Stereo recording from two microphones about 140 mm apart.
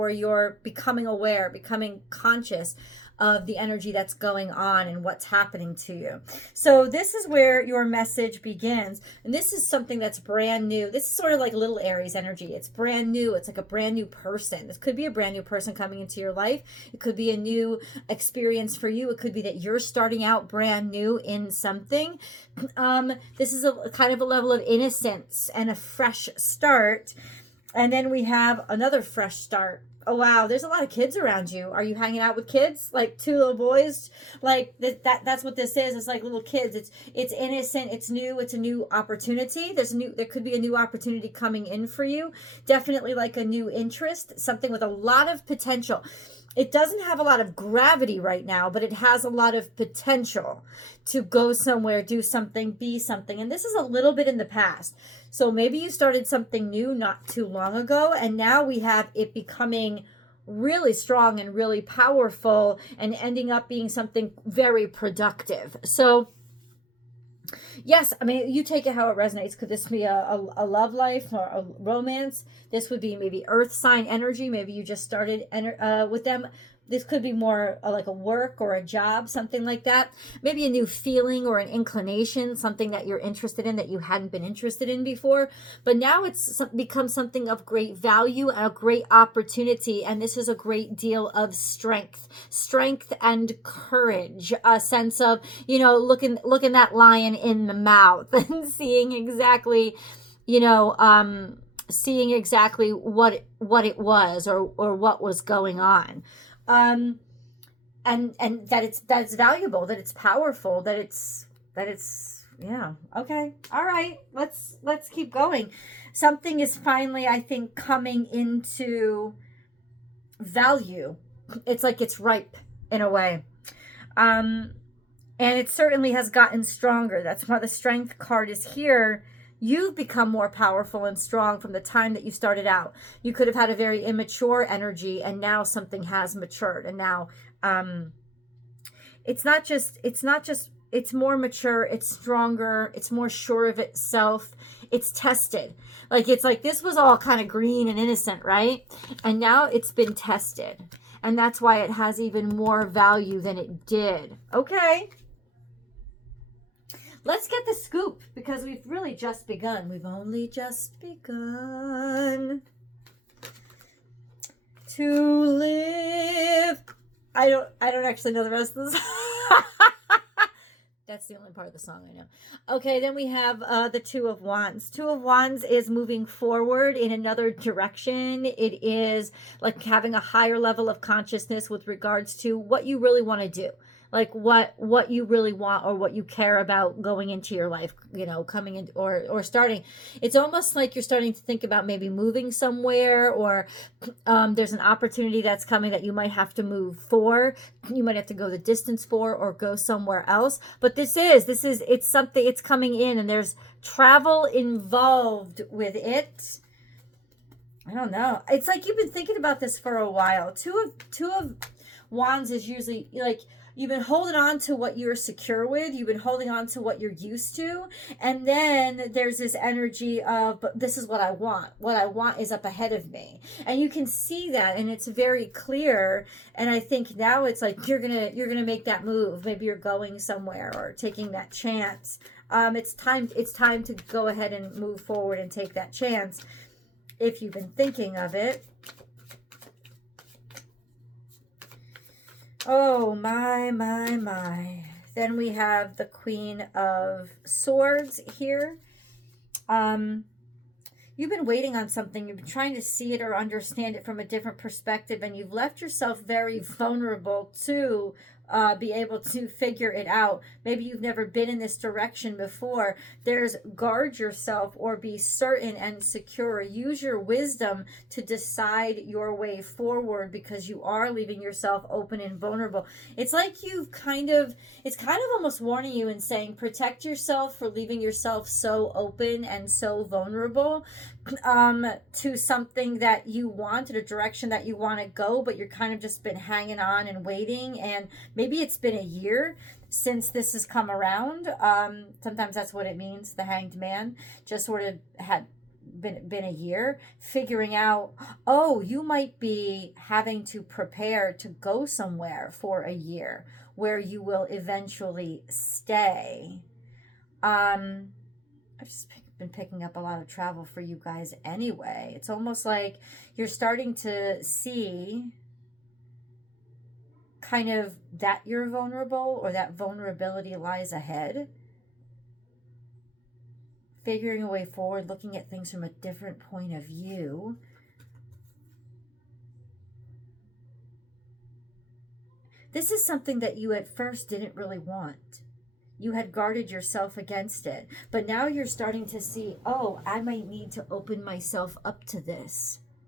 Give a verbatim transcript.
or you're becoming aware, becoming conscious of the energy that's going on and what's happening to you. So this is where your message begins. And this is something that's brand new. This is sort of like little Aries energy. It's brand new. It's like a brand new person. This could be a brand new person coming into your life. It could be a new experience for you. It could be that you're starting out brand new in something. Um, this is a kind of a level of innocence and a fresh start. And then we have another fresh start. Oh, wow. There's a lot of kids around you. Are you hanging out with kids? Like two little boys? Like that, that that's what this is. It's like little kids. It's it's innocent. It's new. It's a new opportunity. There's a new, there could be a new opportunity coming in for you. Definitely like a new interest, something with a lot of potential. It doesn't have a lot of gravity right now, but it has a lot of potential to go somewhere, do something, be something. And this is a little bit in the past. So maybe you started something new not too long ago, and now we have it becoming really strong and really powerful and ending up being something very productive. So yes, I mean, you take it how it resonates. Could this be a, a, a love life or a romance? This would be maybe earth sign energy. Maybe you just started uh, with them. This could be more like a work or a job, something like that. Maybe a new feeling or an inclination, something that you're interested in that you hadn't been interested in before. But now it's become something of great value and a great opportunity. And this is a great deal of strength, strength and courage, a sense of, you know, looking, looking that lion in the mouth and seeing exactly, you know, um, seeing exactly what, what it was or, or what was going on. Um, and, and that it's, that it's valuable, that it's powerful, that it's, that it's, yeah. Okay. All right. Let's, let's keep going. Something is finally, I think, coming into value. It's like it's ripe in a way. Um, and it certainly has gotten stronger. That's why the Strength card is here. You've become more powerful and strong from the time that you started out. You could have had a very immature energy, and now something has matured. And now um, it's not just, it's not just, it's more mature, it's stronger, it's more sure of itself, it's tested. Like, it's like, this was all kind of green and innocent, right? And now it's been tested. And that's why it has even more value than it did. Okay. Let's get the scoop, because we've really just begun. We've only just begun to live. I don't I don't actually know the rest of the song. That's the only part of the song I know. Okay, then we have uh, the Two of Wands. Two of Wands is moving forward in another direction. It is like having a higher level of consciousness with regards to what you really want to do. Like what what you really want or what you care about going into your life, you know, coming in or or starting. It's almost like you're starting to think about maybe moving somewhere, or um, there's an opportunity that's coming that you might have to move for. You might have to go the distance for or go somewhere else. But this is, this is, it's something, it's coming in and there's travel involved with it. I don't know. It's like you've been thinking about this for a while. Two of, two of Wands is usually like, you've been holding on to what you're secure with. You've been holding on to what you're used to. And then there's this energy of, but this is what I want. What I want is up ahead of me. And you can see that, and it's very clear. And I think now it's like you're going to you're going to make that move. Maybe you're going somewhere or taking that chance. Um, it's time it's time to go ahead and move forward and take that chance if you've been thinking of it. Oh, my, my, my. Then we have the Queen of Swords here. Um, you've been waiting on something. You've been trying to see it or understand it from a different perspective, and you've left yourself very vulnerable to uh, be able to figure it out. Maybe you've never been in this direction before. There's guard yourself or be certain and secure. Use your wisdom to decide your way forward because you are leaving yourself open and vulnerable. It's like you've kind of, it's kind of almost warning you and saying, protect yourself for leaving yourself so open and so vulnerable um, to something that you want, in a direction that you want to go, but you're kind of just been hanging on and waiting. And maybe it's been a year since this has come around. Um, sometimes that's what it means, the Hanged Man. Just sort of had been been a year figuring out, oh, you might be having to prepare to go somewhere for a year where you will eventually stay. Um, I've just been picking up a lot of travel for you guys anyway. It's almost like you're starting to see kind of that you're vulnerable, or that vulnerability lies ahead. Figuring a way forward, looking at things from a different point of view. This is something that you at first didn't really want. You had guarded yourself against it. But now you're starting to see, oh, I might need to open myself up to this.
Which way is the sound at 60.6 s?
35° left (ahead or behind).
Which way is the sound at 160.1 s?
20° left (ahead or behind).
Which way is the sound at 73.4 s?
30° left (ahead or behind).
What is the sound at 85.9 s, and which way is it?
A woman's voice, 35° left (ahead or behind).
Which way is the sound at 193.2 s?
30° left (ahead or behind).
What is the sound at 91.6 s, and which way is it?
Speech, 40° left (ahead or behind).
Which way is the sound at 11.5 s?
55° left (ahead or behind).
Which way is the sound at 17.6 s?
30° left (ahead or behind).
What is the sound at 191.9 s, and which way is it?
Speech, 75° left (ahead or behind).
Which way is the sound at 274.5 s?
25° left (ahead or behind).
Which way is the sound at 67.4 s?
30° left (ahead or behind).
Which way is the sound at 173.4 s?
25° left (ahead or behind).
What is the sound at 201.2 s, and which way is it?
A woman's voice, 55° left (ahead or behind).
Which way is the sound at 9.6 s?
30° left (ahead or behind).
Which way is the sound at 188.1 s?
65° left (ahead or behind).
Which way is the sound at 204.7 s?
25° left (ahead or behind).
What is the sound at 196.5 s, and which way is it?
Speech, 25° left (ahead or behind).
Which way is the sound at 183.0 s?
55° left (ahead or behind).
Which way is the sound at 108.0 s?
20° left (ahead or behind).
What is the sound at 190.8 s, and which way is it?
Speech, 90° left.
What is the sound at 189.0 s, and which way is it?
Speech, 30° left (ahead or behind).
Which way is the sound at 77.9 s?
25° left (ahead or behind).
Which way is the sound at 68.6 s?
35° left (ahead or behind).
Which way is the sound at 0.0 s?
25° left (ahead or behind).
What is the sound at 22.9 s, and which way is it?
A woman's voice, 30° left (ahead or behind).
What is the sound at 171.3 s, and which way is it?
A woman's voice, 30° left (ahead or behind).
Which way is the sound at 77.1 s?
55° left (ahead or behind).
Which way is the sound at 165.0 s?
15° left (ahead or behind).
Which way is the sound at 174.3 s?
40° left (ahead or behind).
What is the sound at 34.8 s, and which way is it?
A woman's voice, 20° left (ahead or behind).